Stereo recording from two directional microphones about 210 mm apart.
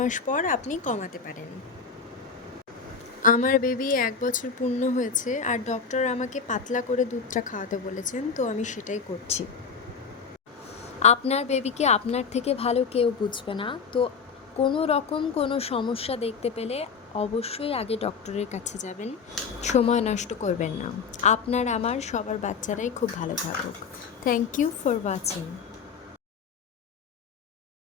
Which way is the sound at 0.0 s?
35° left (ahead or behind).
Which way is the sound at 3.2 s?
40° left (ahead or behind).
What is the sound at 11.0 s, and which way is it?
A woman's voice, 30° left (ahead or behind).